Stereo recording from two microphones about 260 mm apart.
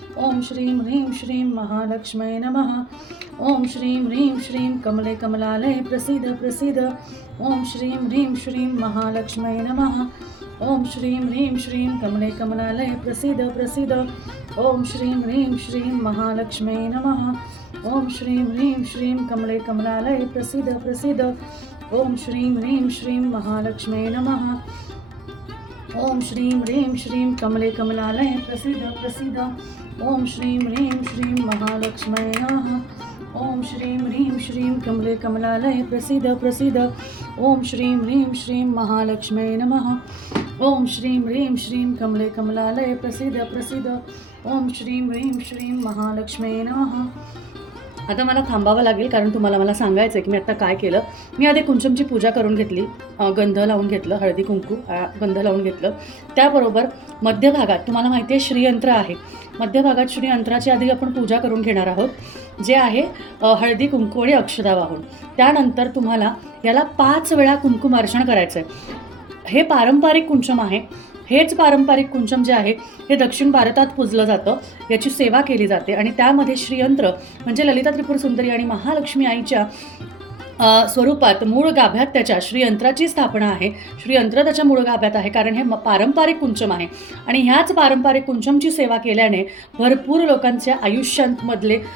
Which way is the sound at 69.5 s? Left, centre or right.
Right.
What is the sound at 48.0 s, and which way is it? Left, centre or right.
A woman's voice, right.